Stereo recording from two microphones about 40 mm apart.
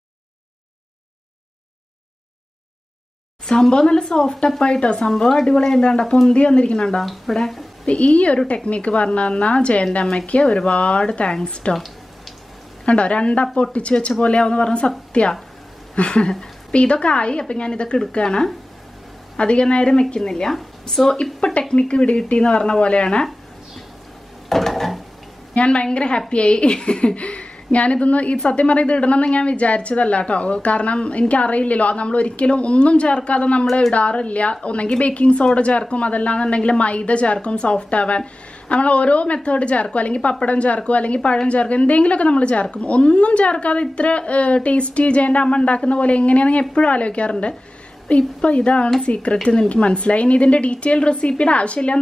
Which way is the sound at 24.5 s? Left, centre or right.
Centre.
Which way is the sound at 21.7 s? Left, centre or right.
Left.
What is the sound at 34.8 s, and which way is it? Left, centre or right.
A woman's voice, left.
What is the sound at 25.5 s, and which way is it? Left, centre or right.
A woman's voice, left.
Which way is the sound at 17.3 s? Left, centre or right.
Left.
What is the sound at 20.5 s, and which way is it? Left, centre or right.
Speech, centre.